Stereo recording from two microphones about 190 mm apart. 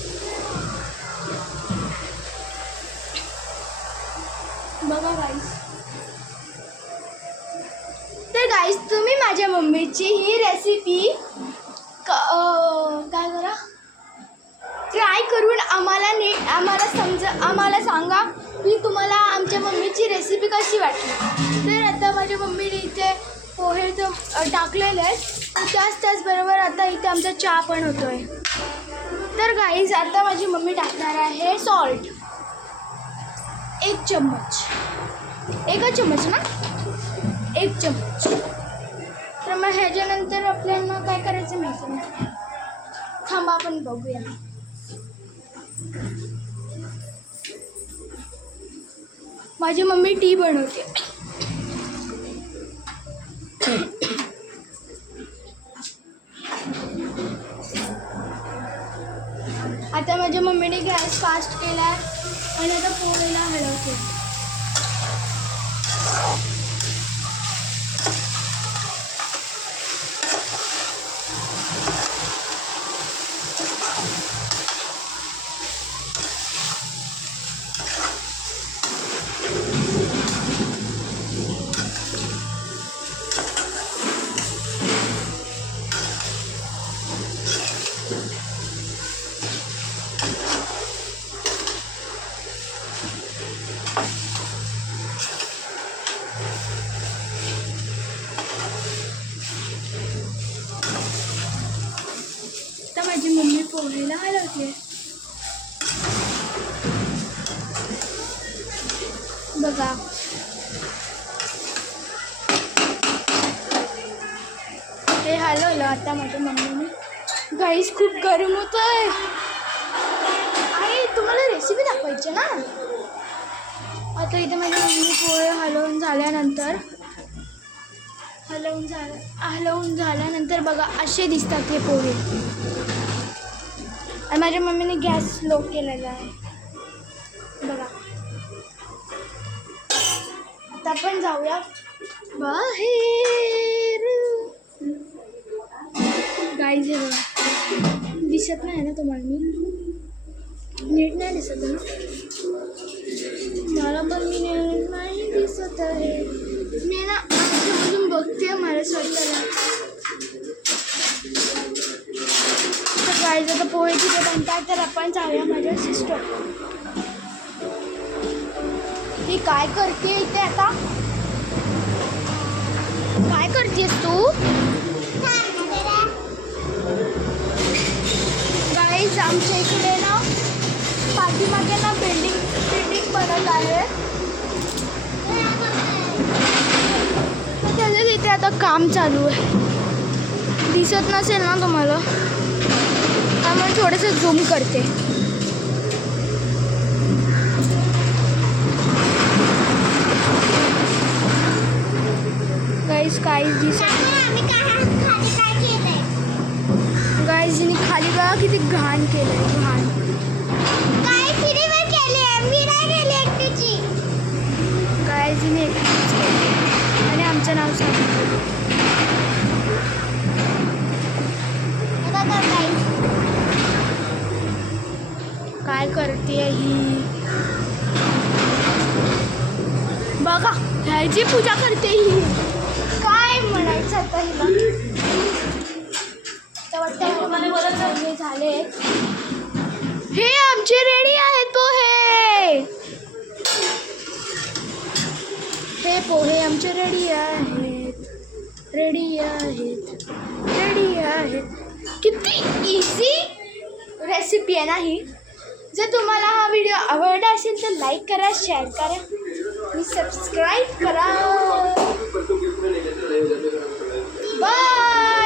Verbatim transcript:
बघा गाईस, तर गाईस तुम्ही माझ्या मम्मीची ही रेसिपी काय करा, ट्राय करून आम्हाला ने आम्हाला समजा आम्हाला सांगा की तुम्हाला आमच्या मम्मीची रेसिपी कशी वाटली. तर आता माझ्या मम्मीने इथे पोहेचं टाकलेलं आहे, त्याच त्याचबरोबर आता इथे आमचा चहा पण होतो आहे. तर गाईज आता माझी मम्मी टाकणार आहे सॉल्ट, एक चम्मच, एकच चम्मच ना, एक चम्मच. तर मग ह्याच्यानंतर आपल्याला काय करायचं माहिती नाही, थांबा आपण बघूया. माझी मम्मी टी बनवते. आता माझ्या मम्मीने गॅस फास्ट केला आहे आणि आता पोहेला हलवते. माझी मम्मी पोहेला हलवते. बघा हे हलवलं आता माझ्या मम्मीने. गाईस खूप गरम होत आहे आणि तुम्हाला रेसिपी दाखवायची ना. आता इथे माझी मम्मी पोहे हलवून झाल्यानंतर हलवून झालं हलवून झाल्यानंतर बघा असे दिसतात हे पोहे. आणि माझ्या मम्मीने गॅस स्लो केलेला आहे बघा. आता आपण जाऊया बाहेर. गाईज हे बघा, दिसत नाही ना तुम्हाला, मी नीट नाही दिसत ना, मला पण मी नीट नाही दिसत आहे. मी ना आजूबाजून बघते मला स्वतःला. तर गाईज आता पोहे तिथे बनतात, तर आपण जाऊया माझ्या सिस्टर. ही काय करते इथे आता, काय करतेस तू गाईज? आमच्या इकडे ना पाठीमागे ना बिल्डिंग बिल्डिंग बनत आहे, तर त्याचं तिथे आता काम चालू आहे. दिसत नसेल ना तुम्हाला, त्यामुळे थोडंसं झूम करते. गाईज काहीच दिसत गाईज हिने खाली बघा किती घाण केलंय, घाण. गाईज हिने एकटीच केली आणि आमचं नाव सांगितलं. काय करते ही बघा, ह्याची पूजा करते ही. काय म्हणायचं आता हिला, वाटतं झाले. हे आमचे रेडी आहेत पोहे, हे पोहे आमचे रेडी आहेत, रेडी आहेत, रेडी आहेत. किती इझी रेसिपी आहे ना ही. जर तुम्हाला हा व्हिडिओ आवडला असेल तर लाईक करा, शेअर करा आणि सबस्क्राईब करा. बाय.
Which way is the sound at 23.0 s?
Centre (ahead or behind).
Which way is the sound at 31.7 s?
Centre (ahead or behind).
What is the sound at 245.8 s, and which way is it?
Speech, 20° right (ahead or behind).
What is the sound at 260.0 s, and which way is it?
A woman's voice, 10° right (ahead or behind).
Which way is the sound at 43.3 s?
20° right (ahead or behind).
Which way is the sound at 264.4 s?
Centre (ahead or behind).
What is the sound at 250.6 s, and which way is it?
A woman's voice, 10° right (ahead or behind).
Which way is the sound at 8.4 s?
5° right (ahead or behind).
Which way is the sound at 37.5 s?
10° right (ahead or behind).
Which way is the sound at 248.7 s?
20° right (ahead or behind).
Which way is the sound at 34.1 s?
25° right (ahead or behind).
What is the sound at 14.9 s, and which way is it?
A woman's voice, centre (ahead or behind).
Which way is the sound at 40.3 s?
15° right (ahead or behind).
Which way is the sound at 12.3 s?
20° right (ahead or behind).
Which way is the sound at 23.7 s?
15° right (ahead or behind).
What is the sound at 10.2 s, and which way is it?
A child's voice, 10° right (ahead or behind).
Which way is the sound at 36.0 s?
40° right (ahead or behind).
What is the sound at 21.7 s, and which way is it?
Speech, 40° right (ahead or behind).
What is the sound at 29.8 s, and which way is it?
A woman's voice, centre (ahead or behind).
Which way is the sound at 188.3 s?
Centre (ahead or behind).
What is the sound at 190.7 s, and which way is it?
Speech, centre (ahead or behind).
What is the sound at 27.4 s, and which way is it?
A woman's voice, 5° left (ahead or behind).